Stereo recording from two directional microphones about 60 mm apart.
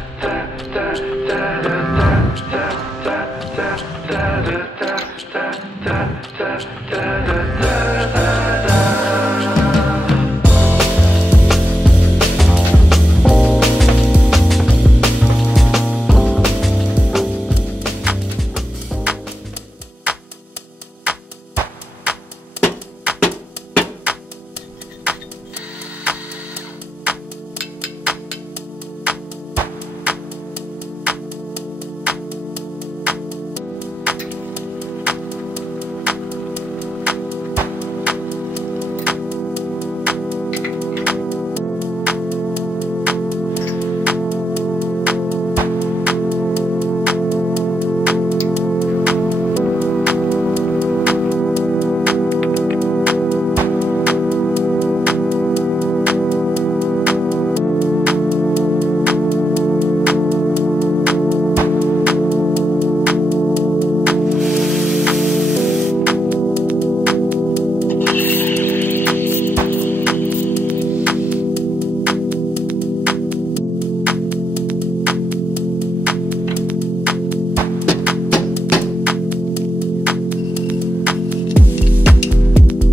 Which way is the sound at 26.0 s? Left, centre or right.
Right.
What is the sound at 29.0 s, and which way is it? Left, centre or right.
Music, right.